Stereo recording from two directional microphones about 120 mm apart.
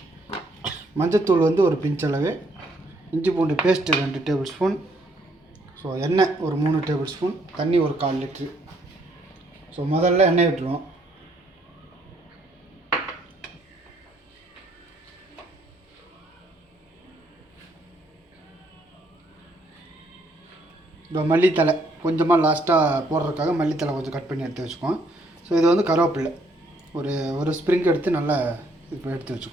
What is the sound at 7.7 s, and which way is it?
Speech, 55° right (ahead or behind).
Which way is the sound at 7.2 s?
40° right (ahead or behind).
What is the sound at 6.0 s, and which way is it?
Speech, 25° right (ahead or behind).